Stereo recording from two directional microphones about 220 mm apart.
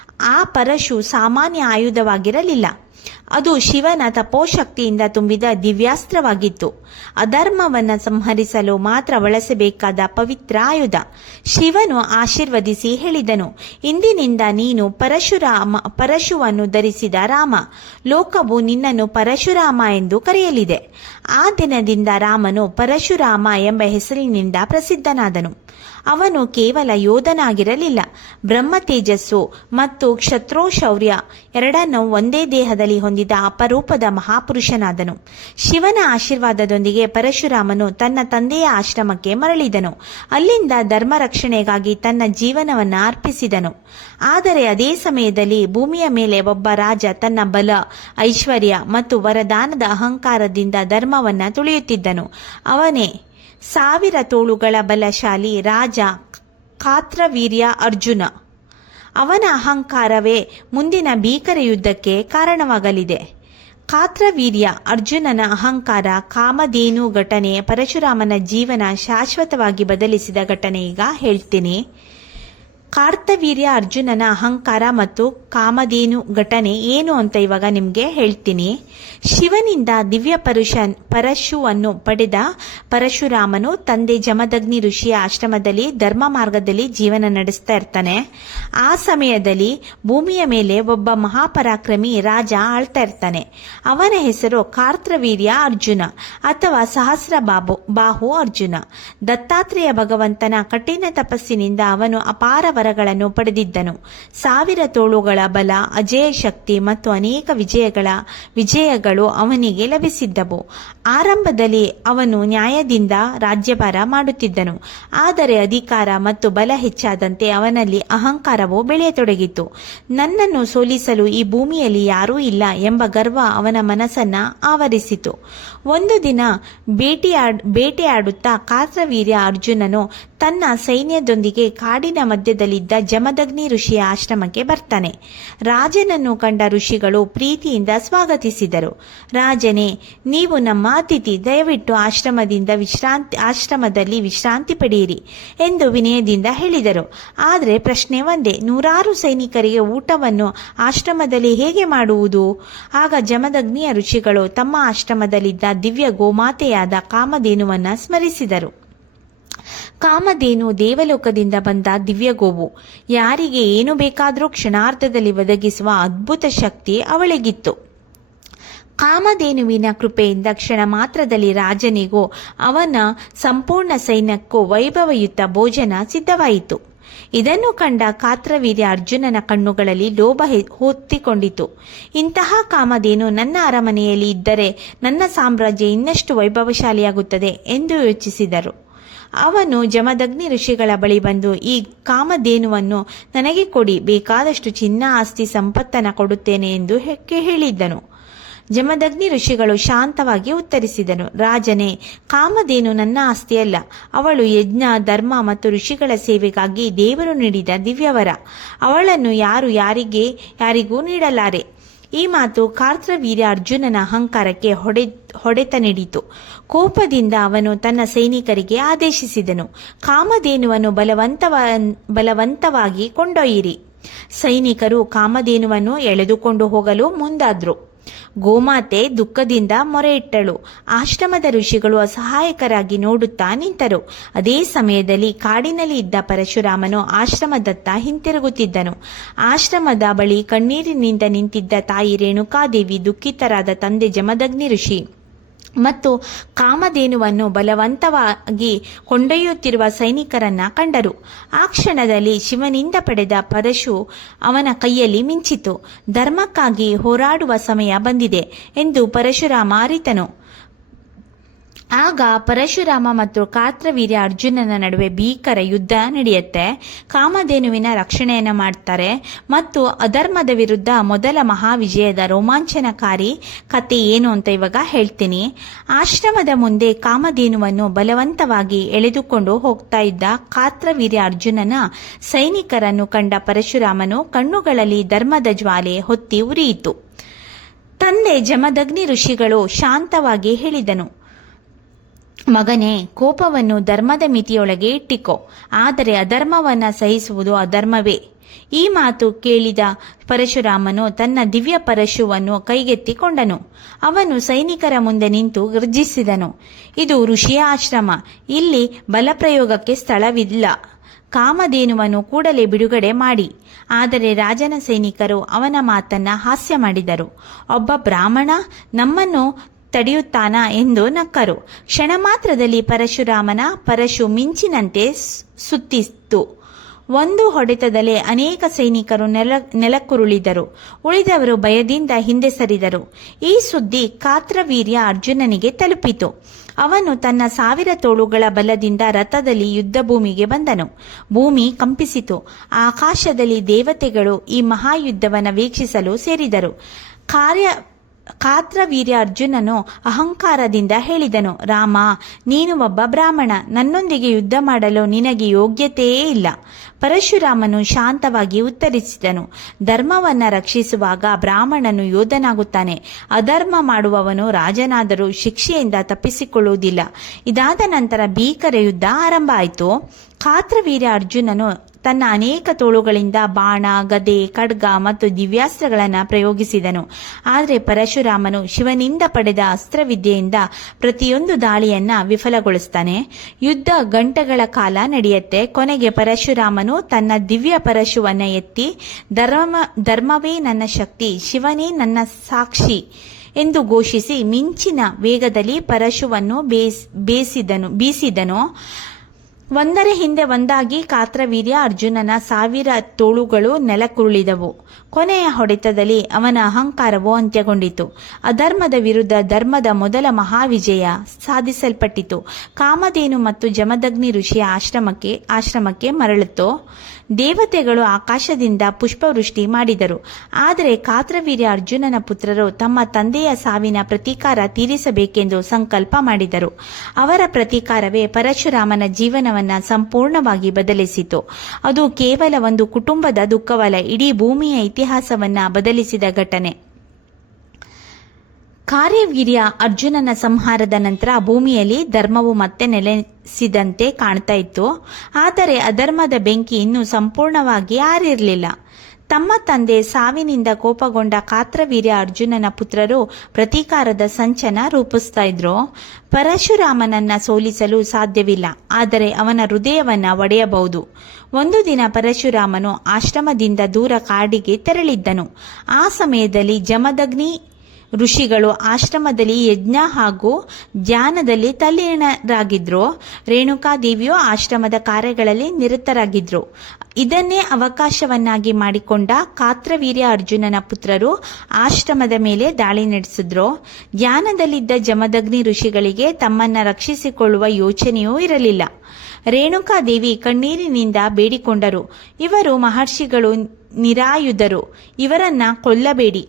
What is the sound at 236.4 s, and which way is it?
A woman's voice, 30° right (ahead or behind).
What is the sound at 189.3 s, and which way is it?
A woman's voice, 35° right (ahead or behind).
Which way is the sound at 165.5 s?
35° right (ahead or behind).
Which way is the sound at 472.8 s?
35° right (ahead or behind).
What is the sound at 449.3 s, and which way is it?
A woman's voice, 35° right (ahead or behind).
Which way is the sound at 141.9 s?
35° right (ahead or behind).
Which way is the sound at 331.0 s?
35° right (ahead or behind).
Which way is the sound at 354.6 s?
40° right (ahead or behind).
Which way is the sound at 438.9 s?
35° right (ahead or behind).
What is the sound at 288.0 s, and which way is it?
A woman's voice, 35° right (ahead or behind).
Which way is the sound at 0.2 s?
40° right (ahead or behind).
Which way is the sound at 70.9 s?
35° right (ahead or behind).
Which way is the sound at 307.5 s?
35° right (ahead or behind).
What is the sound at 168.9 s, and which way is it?
A woman's voice, 35° right (ahead or behind).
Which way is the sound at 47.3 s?
35° right (ahead or behind).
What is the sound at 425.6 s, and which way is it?
A woman's voice, 35° right (ahead or behind).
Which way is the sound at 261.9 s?
35° right (ahead or behind).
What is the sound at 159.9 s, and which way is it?
A woman's voice, 35° right (ahead or behind).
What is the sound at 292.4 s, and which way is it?
A woman's voice, 35° right (ahead or behind).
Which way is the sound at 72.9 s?
35° right (ahead or behind).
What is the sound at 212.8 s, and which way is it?
A woman's voice, 35° right (ahead or behind).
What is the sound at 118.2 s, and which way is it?
A woman's voice, 35° right (ahead or behind).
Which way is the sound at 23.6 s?
35° right (ahead or behind).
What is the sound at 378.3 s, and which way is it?
A woman's voice, 40° right (ahead or behind).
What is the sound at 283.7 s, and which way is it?
A woman's voice, 35° right (ahead or behind).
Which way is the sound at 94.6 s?
35° right (ahead or behind).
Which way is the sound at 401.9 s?
35° right (ahead or behind).